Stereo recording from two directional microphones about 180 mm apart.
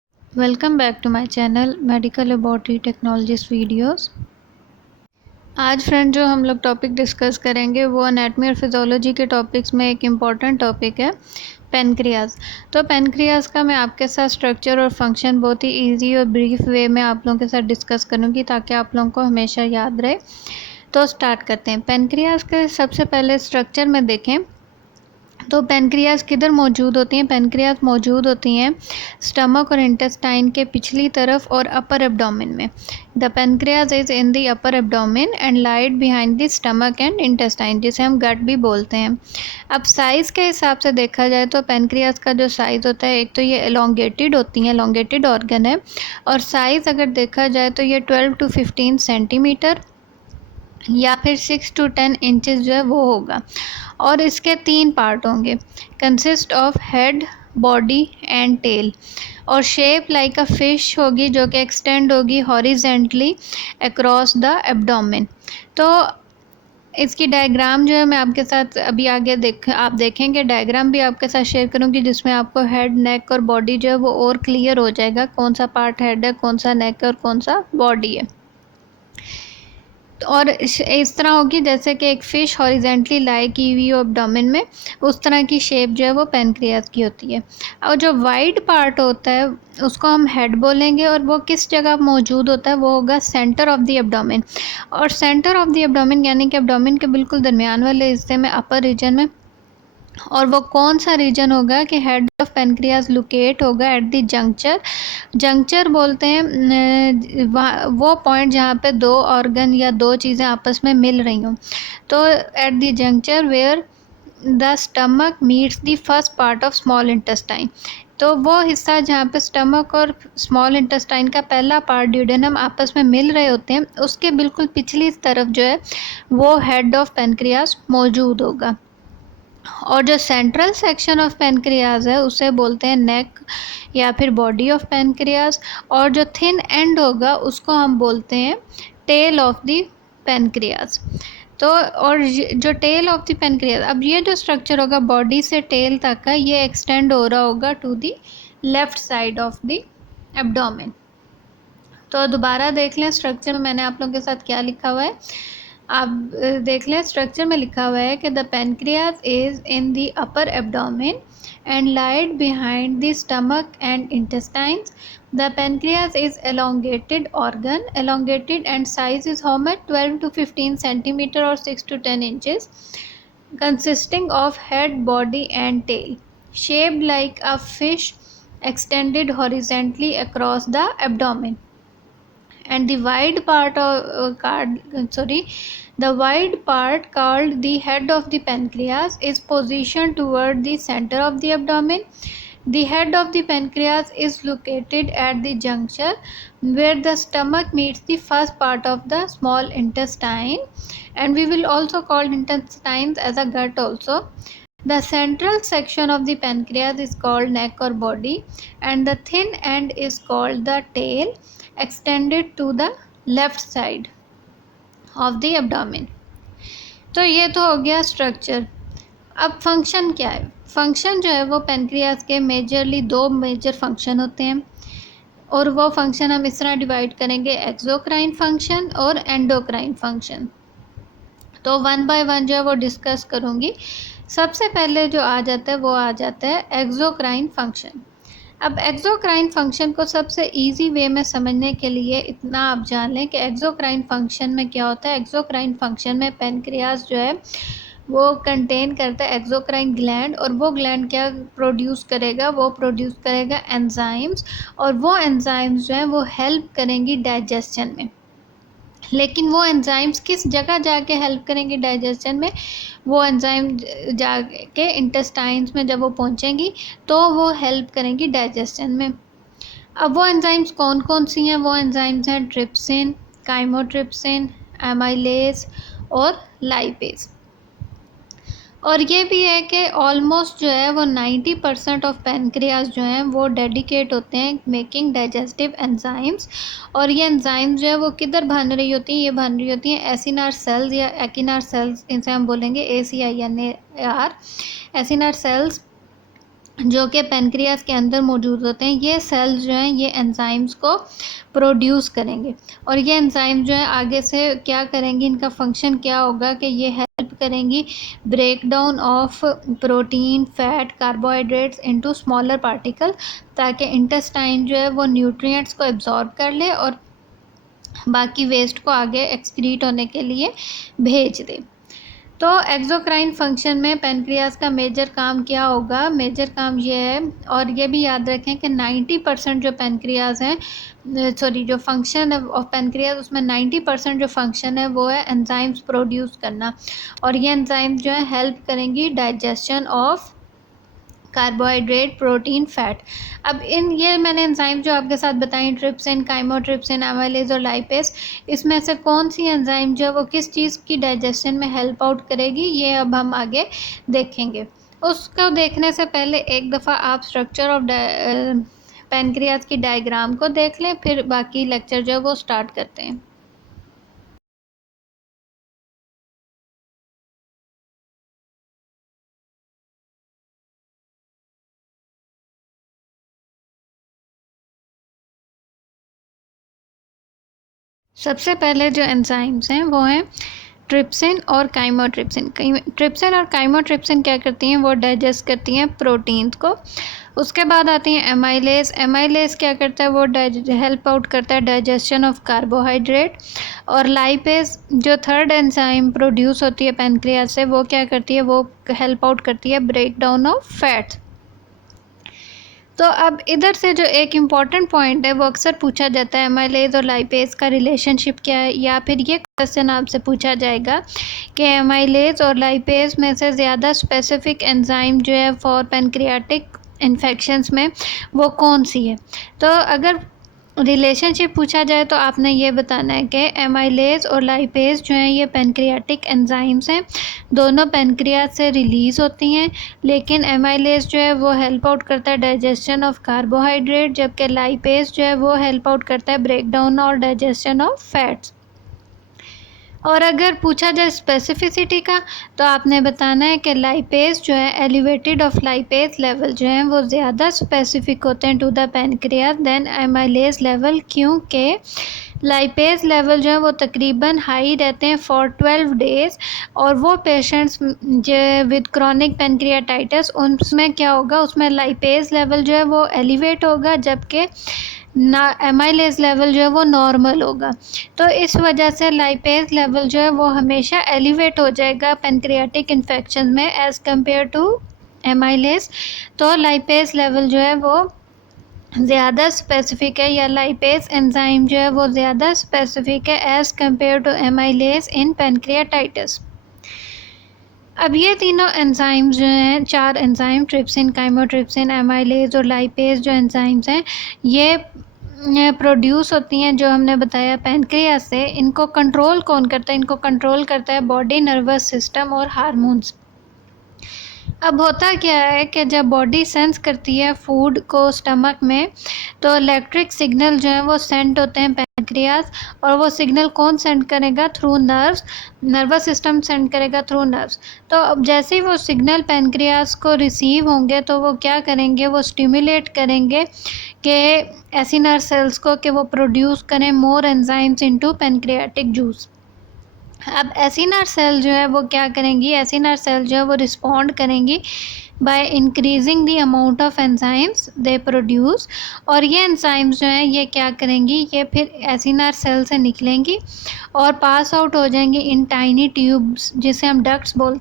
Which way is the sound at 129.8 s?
50° right (ahead or behind).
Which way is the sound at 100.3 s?
50° right (ahead or behind).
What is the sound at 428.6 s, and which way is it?
Speech, 45° right (ahead or behind).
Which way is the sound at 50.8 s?
45° right (ahead or behind).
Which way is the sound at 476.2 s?
45° right (ahead or behind).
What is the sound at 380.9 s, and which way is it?
Speech, 45° right (ahead or behind).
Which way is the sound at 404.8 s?
45° right (ahead or behind).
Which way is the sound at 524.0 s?
45° right (ahead or behind).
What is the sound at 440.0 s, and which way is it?
Speech, 45° right (ahead or behind).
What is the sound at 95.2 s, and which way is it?
A woman's voice, 50° right (ahead or behind).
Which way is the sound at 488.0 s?
45° right (ahead or behind).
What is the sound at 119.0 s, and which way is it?
A woman's voice, 50° right (ahead or behind).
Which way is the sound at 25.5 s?
45° right (ahead or behind).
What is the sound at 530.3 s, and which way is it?
A woman's voice, 45° right (ahead or behind).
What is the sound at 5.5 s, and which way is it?
A woman's voice, 40° right (ahead or behind).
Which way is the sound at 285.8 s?
25° right (ahead or behind).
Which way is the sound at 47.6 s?
50° right (ahead or behind).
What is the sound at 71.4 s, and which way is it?
A woman's voice, 45° right (ahead or behind).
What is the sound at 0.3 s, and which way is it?
Speech, 40° right (ahead or behind).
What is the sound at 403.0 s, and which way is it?
Speech, 45° right (ahead or behind).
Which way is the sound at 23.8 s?
45° right (ahead or behind).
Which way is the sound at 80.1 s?
50° right (ahead or behind).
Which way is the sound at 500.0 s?
40° right (ahead or behind).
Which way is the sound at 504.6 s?
45° right (ahead or behind).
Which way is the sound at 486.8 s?
35° right (ahead or behind).